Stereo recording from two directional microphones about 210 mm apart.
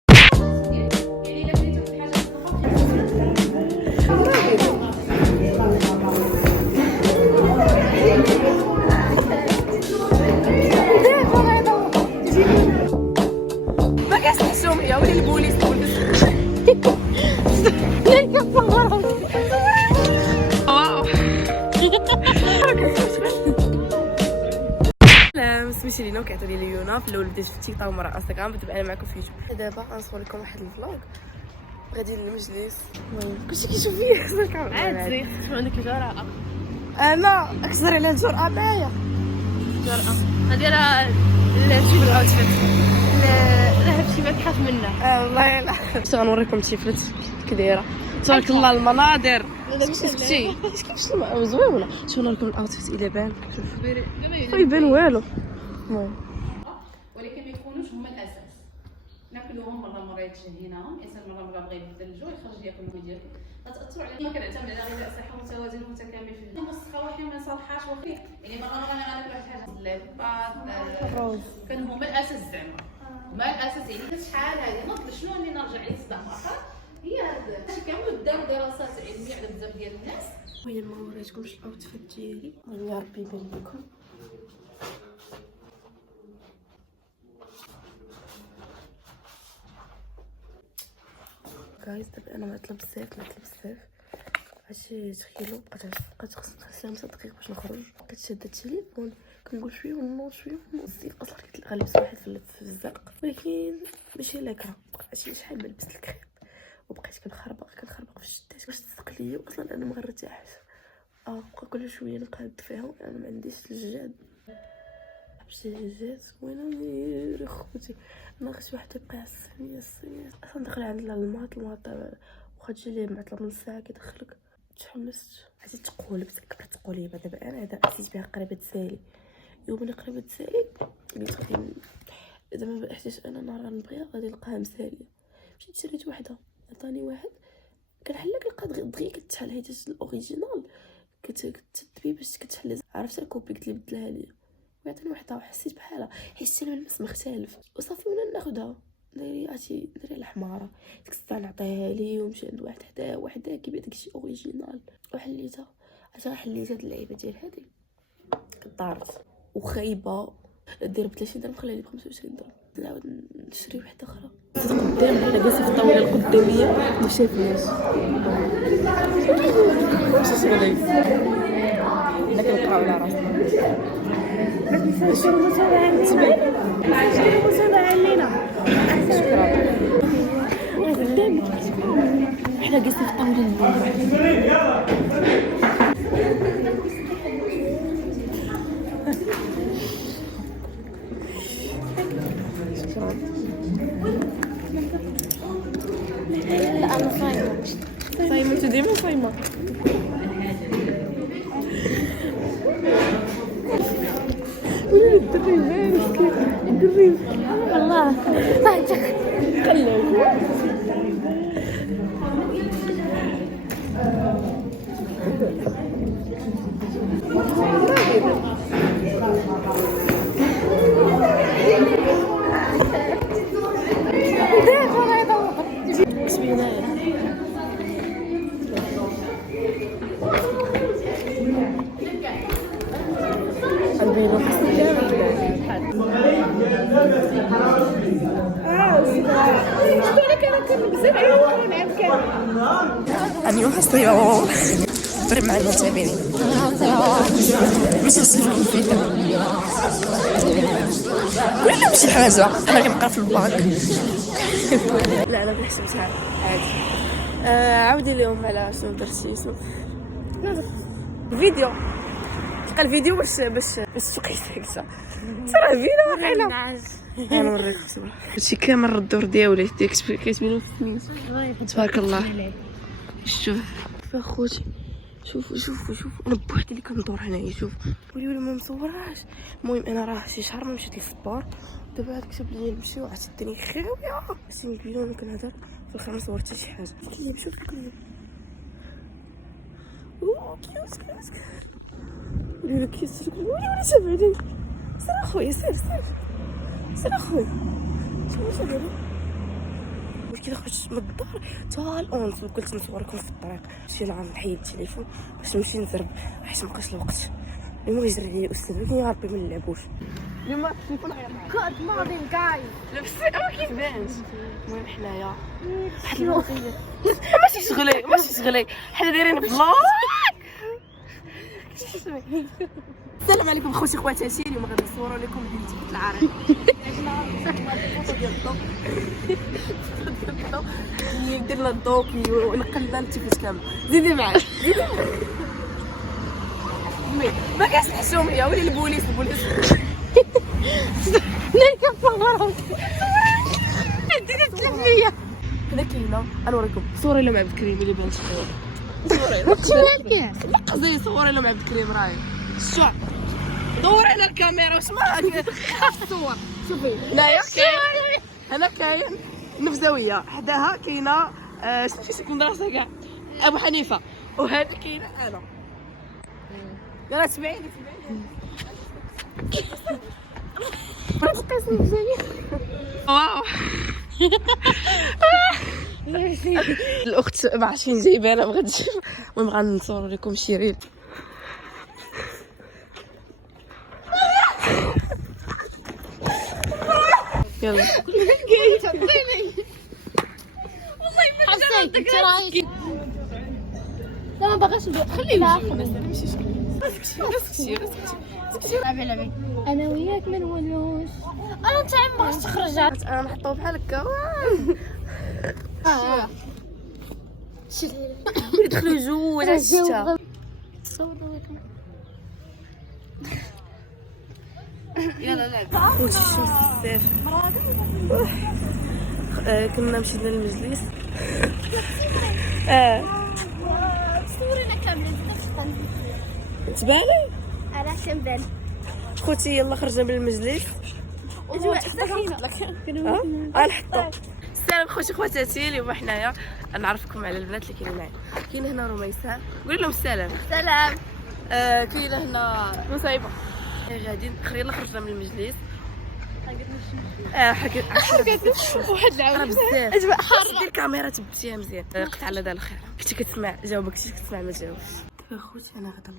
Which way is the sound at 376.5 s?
Centre (ahead or behind).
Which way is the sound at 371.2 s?
10° right (ahead or behind).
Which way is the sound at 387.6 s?
Centre (ahead or behind).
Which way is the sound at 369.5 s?
25° right (ahead or behind).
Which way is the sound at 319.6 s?
Centre (ahead or behind).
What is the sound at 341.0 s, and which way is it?
Speech, 5° right (ahead or behind).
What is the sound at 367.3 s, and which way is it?
Speech, centre (ahead or behind).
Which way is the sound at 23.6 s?
Centre (ahead or behind).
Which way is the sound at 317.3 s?
Centre (ahead or behind).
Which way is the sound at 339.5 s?
5° right (ahead or behind).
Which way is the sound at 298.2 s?
10° right (ahead or behind).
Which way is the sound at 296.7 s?
10° right (ahead or behind).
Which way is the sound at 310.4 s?
15° left (ahead or behind).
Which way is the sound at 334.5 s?
20° right (ahead or behind).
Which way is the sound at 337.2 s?
Centre (ahead or behind).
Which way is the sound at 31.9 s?
15° right (ahead or behind).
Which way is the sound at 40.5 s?
Centre (ahead or behind).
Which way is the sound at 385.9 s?
15° right (ahead or behind).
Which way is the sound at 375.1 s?
Centre (ahead or behind).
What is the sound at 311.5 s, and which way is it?
A woman's voice, 20° right (ahead or behind).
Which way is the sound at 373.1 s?
5° right (ahead or behind).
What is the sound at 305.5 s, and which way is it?
Speech, 10° right (ahead or behind).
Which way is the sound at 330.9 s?
15° right (ahead or behind).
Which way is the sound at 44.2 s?
Centre (ahead or behind).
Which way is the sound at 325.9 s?
Centre (ahead or behind).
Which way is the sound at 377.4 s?
15° right (ahead or behind).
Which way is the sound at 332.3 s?
10° right (ahead or behind).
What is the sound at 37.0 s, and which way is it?
Speech, 15° right (ahead or behind).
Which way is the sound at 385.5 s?
10° right (ahead or behind).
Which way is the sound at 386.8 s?
10° right (ahead or behind).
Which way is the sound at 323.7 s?
5° right (ahead or behind).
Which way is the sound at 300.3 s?
10° right (ahead or behind).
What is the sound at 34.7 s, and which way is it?
Speech, 10° left (ahead or behind).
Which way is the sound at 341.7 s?
10° left (ahead or behind).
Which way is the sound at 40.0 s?
15° right (ahead or behind).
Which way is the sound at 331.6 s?
Centre (ahead or behind).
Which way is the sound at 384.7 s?
15° left (ahead or behind).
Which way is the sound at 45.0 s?
15° right (ahead or behind).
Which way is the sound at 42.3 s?
50° right (ahead or behind).